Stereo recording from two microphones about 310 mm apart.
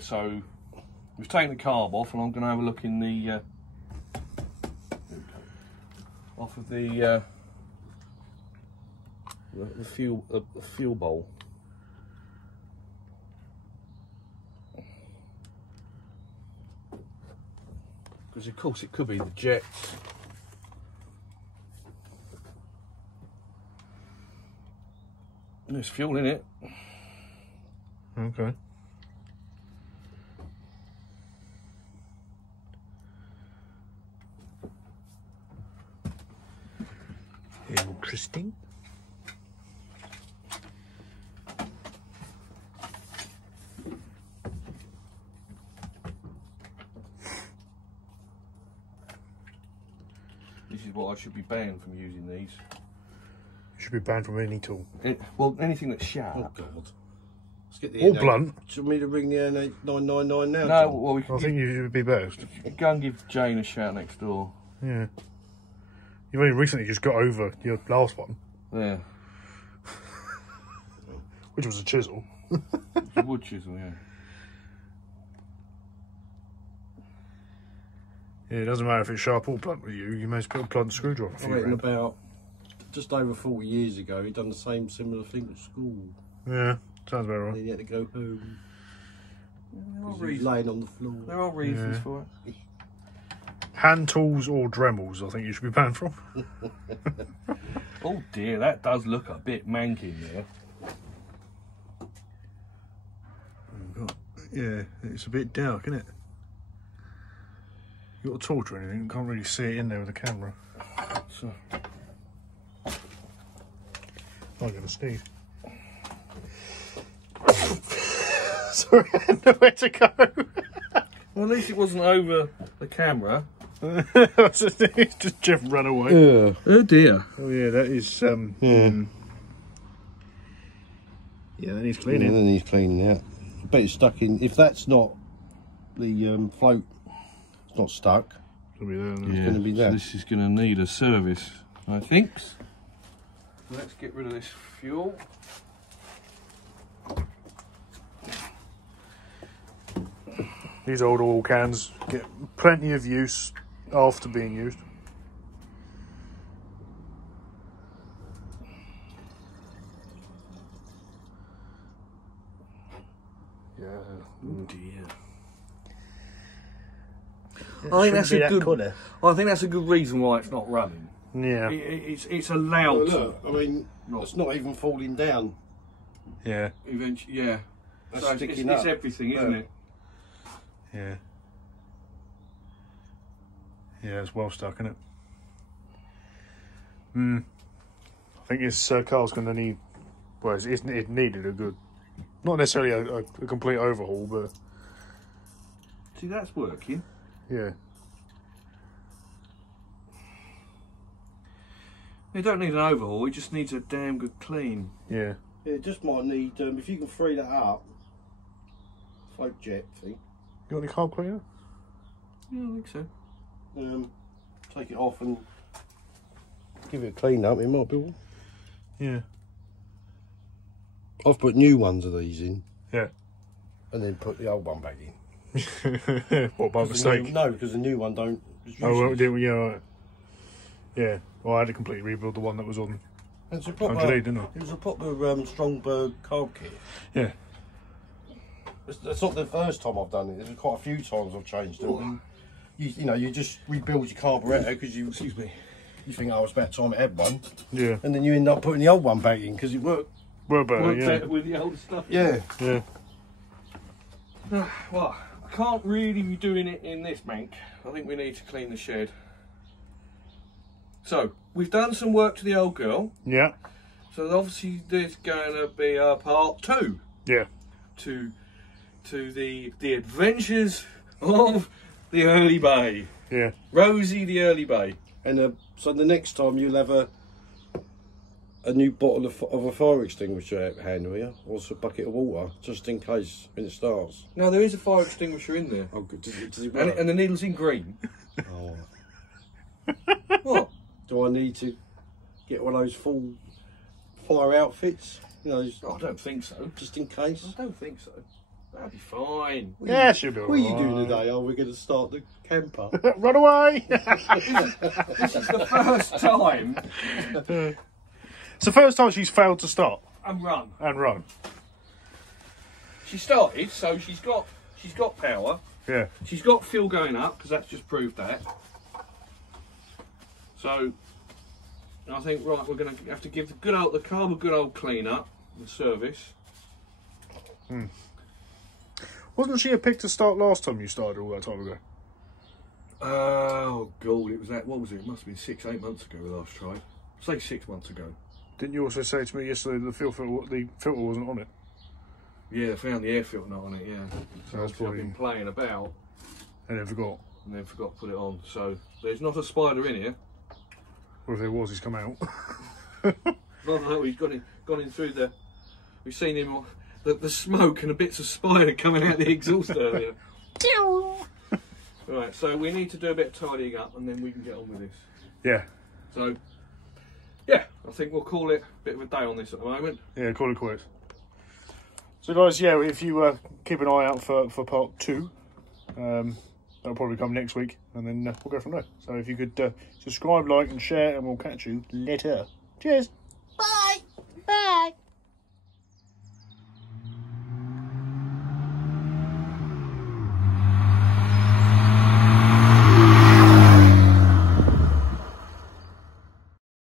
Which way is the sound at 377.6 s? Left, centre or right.
Right.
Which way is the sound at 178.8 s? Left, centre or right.
Right.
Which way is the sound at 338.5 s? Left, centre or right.
Centre.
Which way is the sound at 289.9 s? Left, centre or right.
Centre.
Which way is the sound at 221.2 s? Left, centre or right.
Centre.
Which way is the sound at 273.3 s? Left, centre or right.
Centre.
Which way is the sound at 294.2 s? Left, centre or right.
Right.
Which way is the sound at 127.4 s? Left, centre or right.
Centre.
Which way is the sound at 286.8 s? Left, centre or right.
Centre.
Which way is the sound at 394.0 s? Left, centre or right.
Centre.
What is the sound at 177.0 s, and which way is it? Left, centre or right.
Speech, right.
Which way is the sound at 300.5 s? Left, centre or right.
Right.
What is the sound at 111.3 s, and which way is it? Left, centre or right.
Mechanisms, centre.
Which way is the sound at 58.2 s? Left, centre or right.
Centre.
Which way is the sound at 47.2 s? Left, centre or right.
Centre.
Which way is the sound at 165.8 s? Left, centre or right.
Centre.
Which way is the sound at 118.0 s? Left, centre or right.
Right.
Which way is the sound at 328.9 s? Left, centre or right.
Centre.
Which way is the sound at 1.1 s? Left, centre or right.
Centre.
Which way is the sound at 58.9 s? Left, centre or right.
Right.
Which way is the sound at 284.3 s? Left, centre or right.
Left.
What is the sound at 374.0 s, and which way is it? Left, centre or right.
Speech, right.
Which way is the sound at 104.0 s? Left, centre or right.
Centre.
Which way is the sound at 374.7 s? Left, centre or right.
Centre.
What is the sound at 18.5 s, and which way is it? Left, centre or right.
Speech, centre.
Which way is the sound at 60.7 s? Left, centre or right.
Centre.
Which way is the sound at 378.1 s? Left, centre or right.
Centre.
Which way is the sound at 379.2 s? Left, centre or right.
Right.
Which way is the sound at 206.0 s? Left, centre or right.
Left.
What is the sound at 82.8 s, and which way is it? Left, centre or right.
Speech, right.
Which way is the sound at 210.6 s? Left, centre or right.
Centre.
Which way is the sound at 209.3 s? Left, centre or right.
Left.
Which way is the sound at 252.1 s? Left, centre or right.
Centre.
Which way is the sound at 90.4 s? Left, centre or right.
Right.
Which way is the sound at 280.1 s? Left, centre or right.
Centre.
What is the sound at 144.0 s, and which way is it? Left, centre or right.
Speech, centre.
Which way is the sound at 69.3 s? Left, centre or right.
Centre.